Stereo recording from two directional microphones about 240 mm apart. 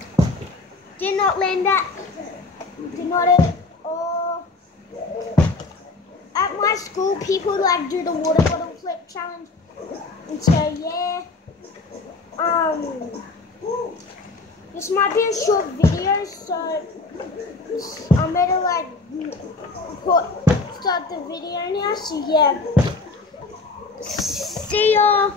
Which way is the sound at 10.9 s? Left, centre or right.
Centre.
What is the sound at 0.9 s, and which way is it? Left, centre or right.
A child's voice, centre.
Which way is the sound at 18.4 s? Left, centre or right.
Centre.